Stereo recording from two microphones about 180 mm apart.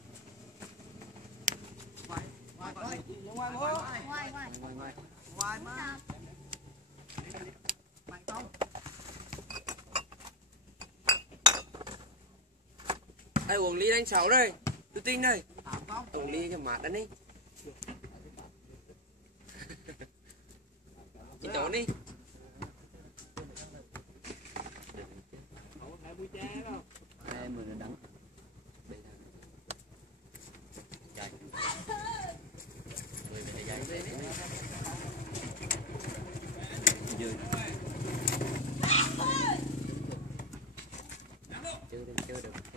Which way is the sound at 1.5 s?
45° right (ahead or behind).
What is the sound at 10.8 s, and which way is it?
Clink, 25° right (ahead or behind).